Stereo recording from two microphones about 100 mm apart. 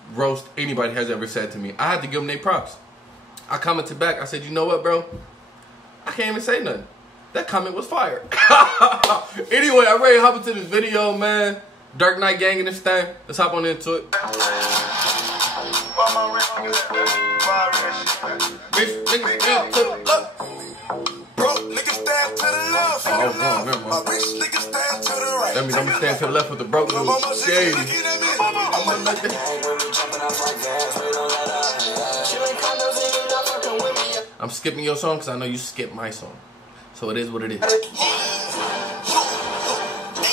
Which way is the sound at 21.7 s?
60° left (ahead or behind).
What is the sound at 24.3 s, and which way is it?
Music, 60° left (ahead or behind).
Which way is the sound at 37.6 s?
60° left (ahead or behind).